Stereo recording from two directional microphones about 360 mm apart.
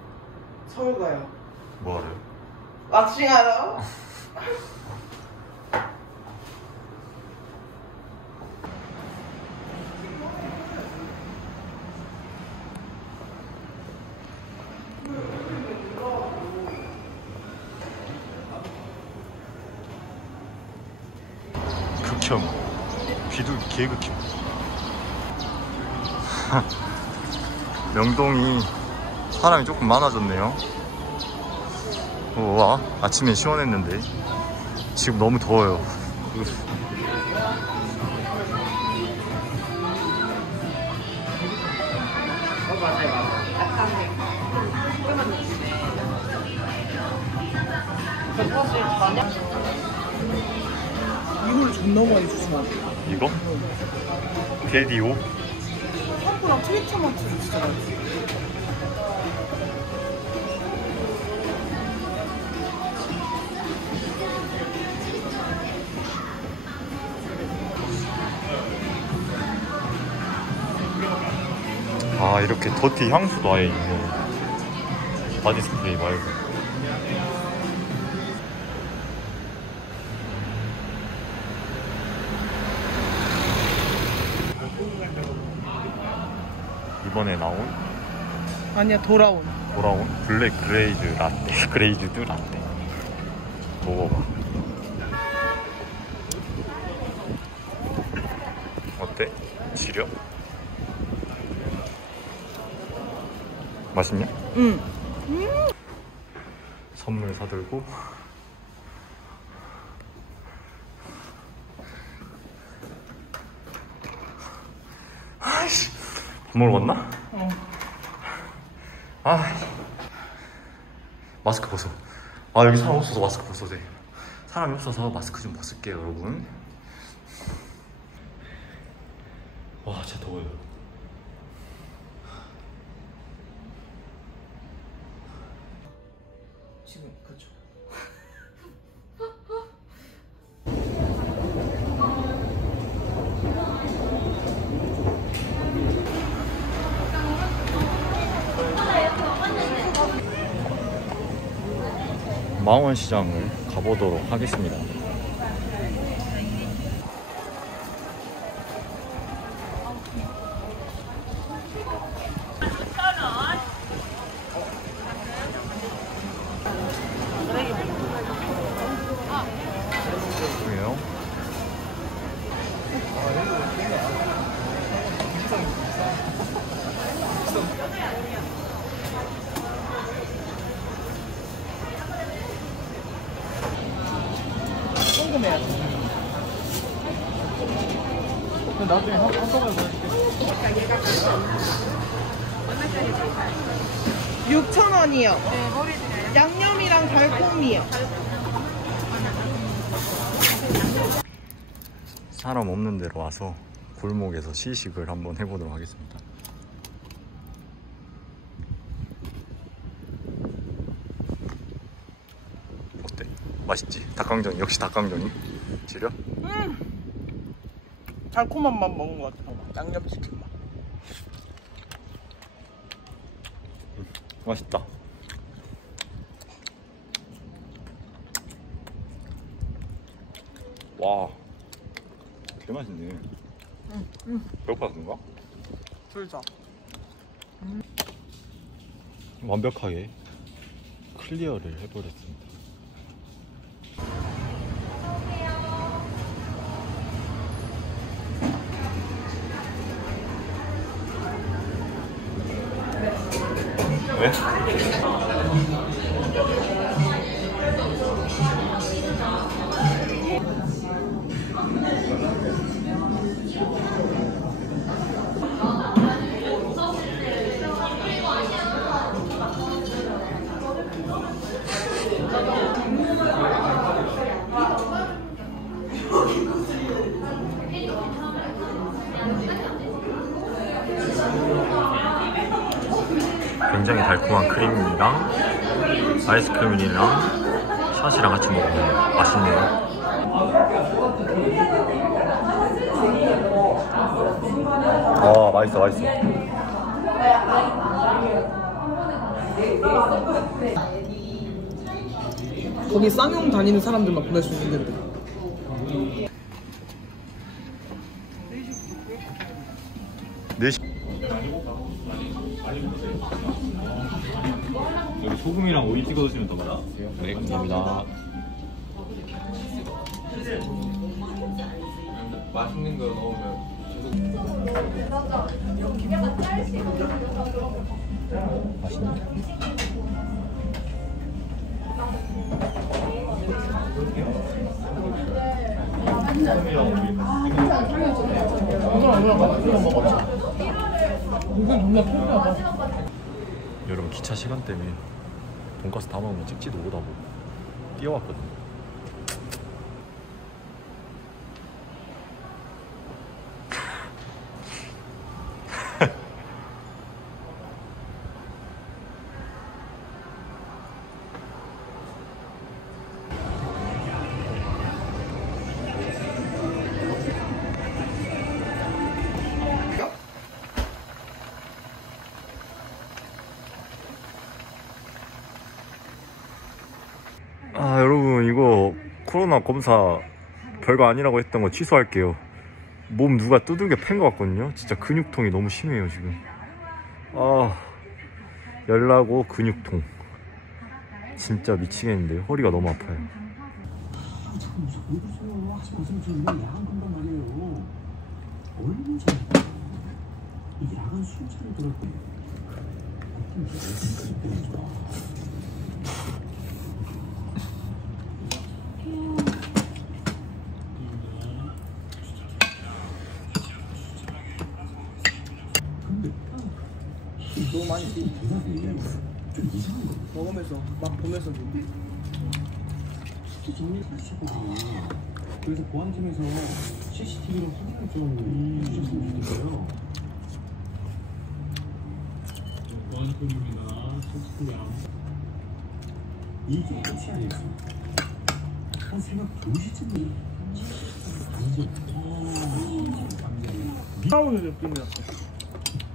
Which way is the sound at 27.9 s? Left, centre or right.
Centre.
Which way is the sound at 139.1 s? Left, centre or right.
Centre.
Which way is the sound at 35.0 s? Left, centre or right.
Centre.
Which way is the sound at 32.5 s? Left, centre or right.
Centre.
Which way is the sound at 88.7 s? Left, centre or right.
Right.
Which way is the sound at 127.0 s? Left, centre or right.
Centre.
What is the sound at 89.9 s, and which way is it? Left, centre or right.
Speech, centre.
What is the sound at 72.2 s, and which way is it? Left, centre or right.
Speech, centre.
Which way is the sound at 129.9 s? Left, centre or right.
Centre.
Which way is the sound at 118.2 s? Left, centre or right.
Centre.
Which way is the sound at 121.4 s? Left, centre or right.
Centre.